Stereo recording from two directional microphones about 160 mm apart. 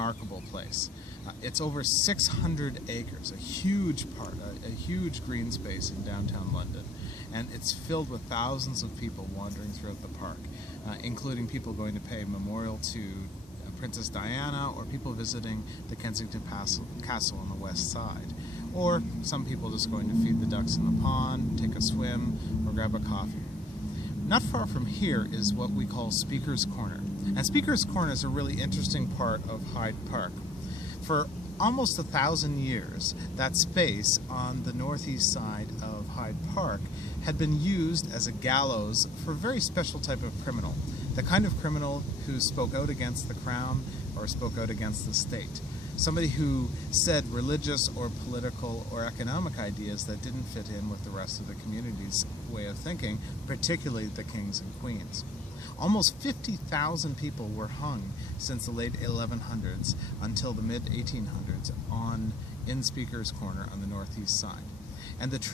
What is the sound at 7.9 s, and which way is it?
Speech, 25° left (ahead or behind).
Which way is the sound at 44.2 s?
25° left (ahead or behind).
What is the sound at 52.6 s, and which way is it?
Speech, 20° left (ahead or behind).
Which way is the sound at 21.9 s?
25° left (ahead or behind).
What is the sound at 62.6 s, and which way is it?
Speech, 25° left (ahead or behind).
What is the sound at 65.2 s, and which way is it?
Speech, 25° left (ahead or behind).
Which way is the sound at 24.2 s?
25° left (ahead or behind).